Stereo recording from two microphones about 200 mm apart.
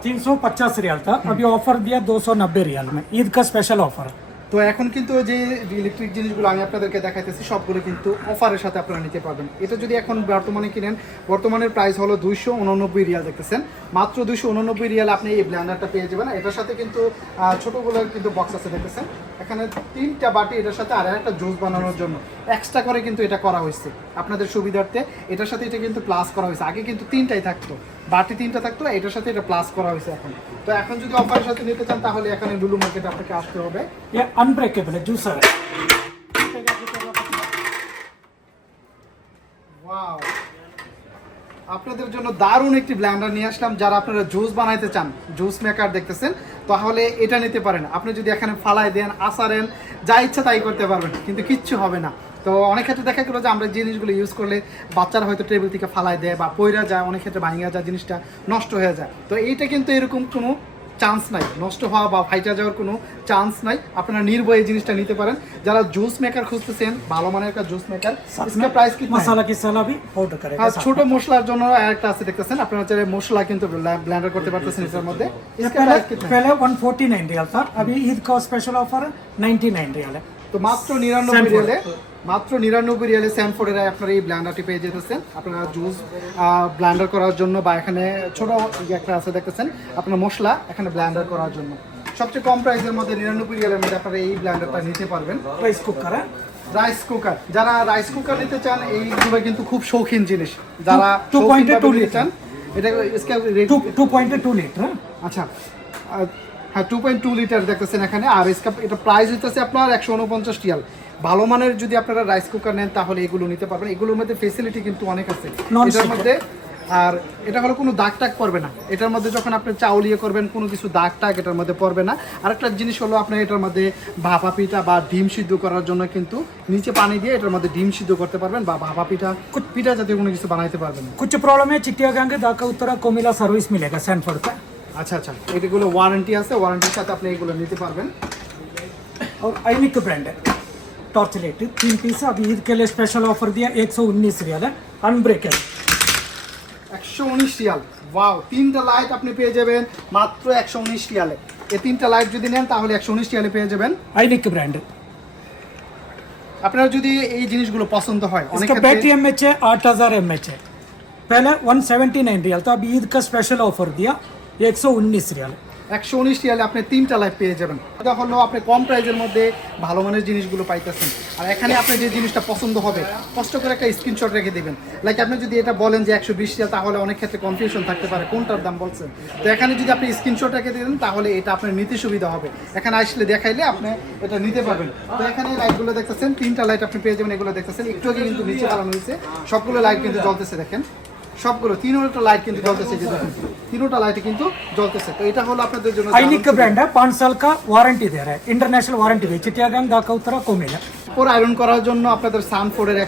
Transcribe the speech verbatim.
तीन सौ पचास रियाल था, अभी ऑफर दिया दो सौ नब्बे रियाल में, ईद का स्पेशल ऑफर। তো এখন কিন্তু যে ইলেকট্রিক জিনিসগুলো আমি আপনাদেরকে দেখাইতেছি সবগুলো কিন্তু অফারের সাথে আপনারা নিতে পারবেন। এটা যদি এখন বর্তমানে কিনেন, বর্তমানের প্রাইস হলো দুইশো উননব্বই রিয়াল, দেখতেছেন মাত্র দুইশো উননব্বই রিয়াল আপনি এই ব্লেন্ডারটা পেয়ে যাবেন। এটার সাথে কিন্তু ছোটোগুলোর কিন্তু বক্স আছে, দেখতেছেন এখানে তিনটা বাটি এটার সাথে আর একটা জুস বানানোর জন্য এক্সট্রা করে কিন্তু এটা করা হয়েছে আপনাদের সুবিধার্থে। এটার সাথে এটা কিন্তু প্লাস করা হয়েছে, আগে কিন্তু তিনটাই থাকতো, বাটি তিনটা থাকতো, এটার সাথে এটা প্লাস করা হয়েছে এখন। তো এখন যদি অফারের সাথে নিতে চান তাহলে এখানে লুলু মার্কেটে আপনাকে আসতে হবে। ये अनब्रेकेबल है जूसर है। ওয়াও, আপনাদের জন্য দারুণ একটি ব্লেন্ডার নিয়ে আসলাম। যারা আপনারা জুস বানাইতে চান, জুস মেকার দেখতেছেন, তাহলে এটা নিতে পারেন। আপনি যদি এখানে ফালাই দেন, আসারেন, যা ইচ্ছা তাই করতে পারবেন, কিন্তু কিচ্ছু হবে না। তো অনেক ক্ষেত্রে দেখা গেলো যে আমরা জিনিসগুলো ইউজ করলে বাচ্চারা হয়তো টেবিল থেকে ফালাই দেয় বা পইরা যায়, অনেক ক্ষেত্রে ভাঙা যায়, জিনিসটা নষ্ট হয়ে যায়। তো এইটা কিন্তু এরকম কোনো চান্স নাই, নষ্ট হওয়া বা ফাইটা যাওয়ার কোনো চান্স নাই। আপনারা নির্ভয়ে জিনিসটা নিতে পারেন। যারা জুস মেকার খুঁজতেছেন, ভালো মানের একটা জুস মেকার, इसका प्राइस कितना मसाला की सला भी पाउडर करेगा। আর ছোট মশলার জন্য একটা আছে, দেখতেছেন আপনারা চাইলে মশলা কিন্তু ব্লেন্ডার করতে পারতেছেন এর মধ্যে। इसका प्राइस कितना है? पहले एक सौ उनचास रियाल था, अभी ईद का स्पेशल ऑफर निन्यानवे रियाल है। তো মাত্র নিরানব্বই রিয়ালে, মাত্র নিরানব্বই রিয়ালে স্যানফোর্ডের আপনারা এই ব্লেন্ডারটি পেয়ে যেতেছেন। আপনারা জুস ব্লেন্ডার করার জন্য বা এখানে ছোট একটা আছে দেখতেছেন আপনার মশলা এখানে ব্লেন্ডার করার জন্য সবচেয়ে কম প্রাইসের মধ্যে নিরানব্বই রিয়ালের মধ্যে আপনারা এই ব্লেন্ডারটা নিতে পারবেন। রাইস কুকার, রাইস কুকার, যারা রাইস কুকার নিতে চান এইগুলো কিন্তু খুব শৌখিন জিনিস। যারা টু পয়েন্ট টু লিটার চান, এটা টু পয়েন্ট টু লিটার, আচ্ছা হ্যাঁ টু পয়েন্ট টু লিটার দেখতেছেন এখানে। আর এটা প্রাইস হইতেছে আপনার একশো উনপঞ্চাশ রিয়াল। ভালো মানের যদি আপনারা রাইস কুকার নেন তাহলে এগুলো নিতে পারবেন। এগুলোর মধ্যে ফেসিলিটি কিন্তু অনেক আছে এটার মধ্যে। আর এটা হলো কোনো দাগ টাগ পড়বে না এটার মধ্যে, যখন আপনি চাউল ইয়ে করবেন কোনো কিছু দাগ টাগ এটার মধ্যে পড়বে না। আরেকটা জিনিস হলো আপনার এটার মধ্যে ভাপা পিঠা বা ডিম সিদ্ধ করার জন্য কিন্তু নিচে পানি দিয়ে এটার মধ্যে ডিম সিদ্ধ করতে পারবেন বা ভাপা পিঠা পিঠা জাতীয় কোনো কিছু বানাইতে পারবেন। कुछ प्रॉब्लम है चिट्टियागांग ढाका उत्तरा को मिला सर्विस मिलेगा सैनफोर्ड का। আচ্ছা আচ্ছা, এগুলো ওয়ারেন্টি আছে, ওয়ারেন্টির সাথে আপনি এগুলো নিতে পারবেন। और आइनिक ब्रांड है टॉर्च लाइट, तीन पीस अभी ईद के लिए स्पेशल ऑफर दिया एक सौ उन्नीस रियाल है, अनब्रेकेबल একশো উনিশ রিয়াল। ওয়াও, তিনটা লাইট আপনি পেয়ে যাবেন মাত্র একশো উনিশ রিয়ালে। এই তিনটা লাইট যদি নেন তাহলে একশো উনিশ রিয়ালে পেয়ে যাবেন। Ionic brand. আপনারা যদি এই জিনিসগুলো পছন্দ হয়, অনেক ব্যাটারি এমএএইচ है आठ हज़ार एमएएच है, पहले एक सौ उन्यासी रियाल था, अभी ईद का स्पेशल ऑफर दिया एक सौ उन्नीस रियाल। একশো উনিশ রিয়ালে আপনি তিনটা লাইট পেয়ে যাবেন। এটা হলো আপনি কম প্রাইসের মধ্যে ভালো মানের জিনিসগুলো পাইতেছেন। আর এখানে আপনি যে জিনিসটা পছন্দ হবে কষ্ট করে একটা স্ক্রিনশট রেখে দেবেন। লাইক আপনি যদি এটা বলেন যে একশো বিশ রিয়াল, তাহলে অনেক ক্ষেত্রে কনফিউশন থাকতে পারে কোনটার দাম বলছেন। তো এখানে যদি আপনি স্ক্রিনশট রেখে দেন তাহলে এটা আপনার নিতে সুবিধা হবে, এখানে আসলে দেখাইলে আপনি এটা নিতে পারবেন। তো এখানে লাইটগুলো দেখতেছেন, তিনটা লাইট আপনি পেয়ে যাবেন। এগুলো দেখতেছেন একটু আগে কিন্তু নিচে বানানো হয়েছে, সবগুলো লাইট কিন্তু জ্বলতেছে, দেখেন সবগুলো তিনটা লাইট কিন্তু জ্বলতেছে, যে দেখুন তিনটা লাইট কিন্তু জ্বলতেছে। তো এটা হলো আপনাদের জন্য आइनिक ब्रांड है, पाँच साल का वारंटी दे रहा है, इंटरनेशनल वारंटी है, चिट्टियागांग ढाका उत्तरा को मिला। और आयरन করার জন্য আপনাদের সানফোর্ডের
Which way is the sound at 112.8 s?
Centre (ahead or behind).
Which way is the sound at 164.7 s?
Centre (ahead or behind).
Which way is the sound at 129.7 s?
Centre (ahead or behind).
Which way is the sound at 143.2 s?
15° left (ahead or behind).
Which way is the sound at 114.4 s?
Centre (ahead or behind).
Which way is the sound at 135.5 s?
Centre (ahead or behind).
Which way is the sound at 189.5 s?
Centre (ahead or behind).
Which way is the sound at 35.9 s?
Centre (ahead or behind).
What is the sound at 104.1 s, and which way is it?
Speech, 15° left (ahead or behind).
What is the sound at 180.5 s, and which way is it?
A woman's voice, centre (ahead or behind).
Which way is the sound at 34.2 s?
Centre (ahead or behind).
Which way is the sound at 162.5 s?
20° left (ahead or behind).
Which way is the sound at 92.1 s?
Centre (ahead or behind).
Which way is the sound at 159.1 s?
30° left (ahead or behind).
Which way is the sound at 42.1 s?
Centre (ahead or behind).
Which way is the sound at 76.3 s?
15° left (ahead or behind).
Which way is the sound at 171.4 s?
Centre (ahead or behind).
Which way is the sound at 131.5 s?
10° left (ahead or behind).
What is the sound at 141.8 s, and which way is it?
Speech, centre (ahead or behind).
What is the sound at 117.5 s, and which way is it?
Speech, 5° left (ahead or behind).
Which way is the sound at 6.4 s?
Centre (ahead or behind).